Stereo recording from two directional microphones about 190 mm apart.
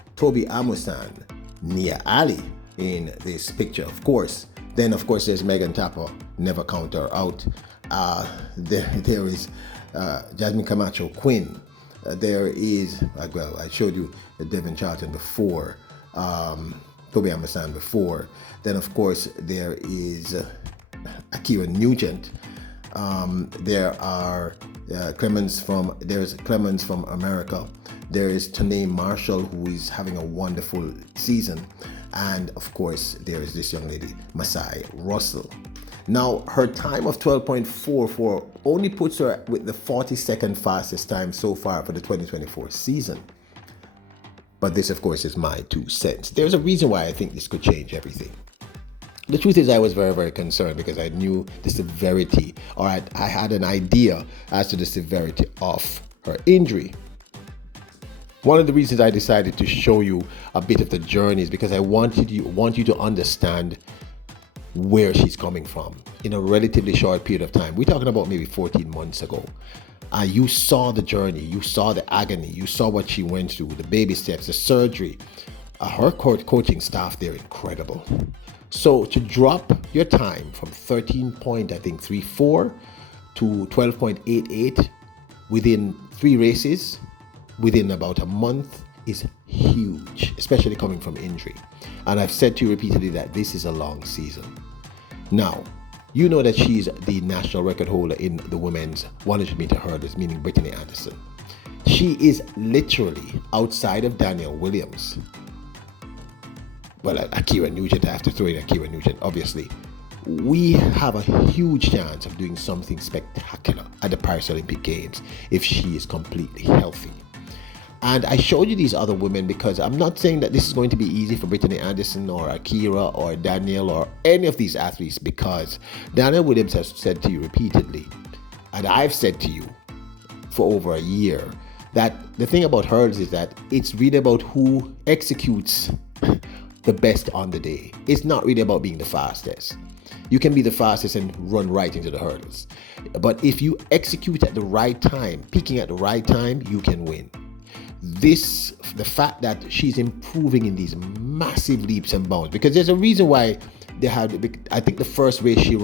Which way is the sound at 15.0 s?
35° left (ahead or behind).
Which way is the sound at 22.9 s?
40° left (ahead or behind).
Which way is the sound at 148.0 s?
45° left (ahead or behind).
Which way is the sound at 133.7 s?
45° left (ahead or behind).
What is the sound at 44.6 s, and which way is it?
Speech, 25° left (ahead or behind).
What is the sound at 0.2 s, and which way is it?
Speech, 20° left (ahead or behind).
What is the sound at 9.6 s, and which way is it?
Music, 35° left (ahead or behind).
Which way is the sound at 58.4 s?
40° left (ahead or behind).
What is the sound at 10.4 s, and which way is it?
Speech, 35° left (ahead or behind).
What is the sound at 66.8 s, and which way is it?
Speech, 35° left (ahead or behind).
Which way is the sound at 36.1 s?
25° left (ahead or behind).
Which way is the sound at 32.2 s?
30° left (ahead or behind).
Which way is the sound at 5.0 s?
35° left (ahead or behind).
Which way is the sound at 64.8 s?
35° left (ahead or behind).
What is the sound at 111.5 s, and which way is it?
Speech, 35° left (ahead or behind).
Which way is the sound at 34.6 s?
35° left (ahead or behind).